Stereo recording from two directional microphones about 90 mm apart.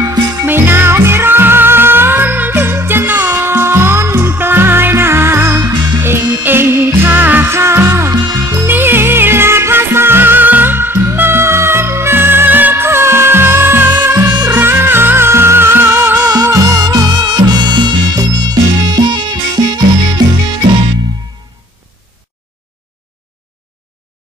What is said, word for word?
ไม่หนาวไม่ร้อนถึงจะนอนปลายนาเองเองข้าข้านี่แหละภาษาบ้านนาของเรา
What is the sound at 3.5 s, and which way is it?
Music, 25° right (ahead or behind).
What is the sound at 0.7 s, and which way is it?
Music, 25° right (ahead or behind).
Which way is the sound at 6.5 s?
25° right (ahead or behind).